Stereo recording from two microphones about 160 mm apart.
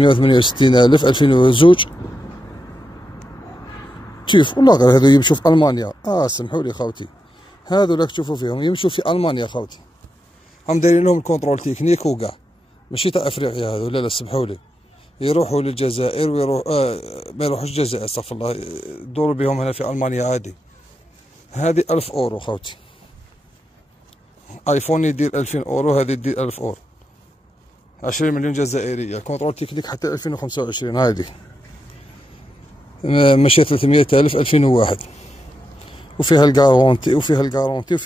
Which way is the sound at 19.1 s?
40° left (ahead or behind).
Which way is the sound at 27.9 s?
60° left (ahead or behind).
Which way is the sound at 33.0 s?
35° left (ahead or behind).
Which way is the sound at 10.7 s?
45° left (ahead or behind).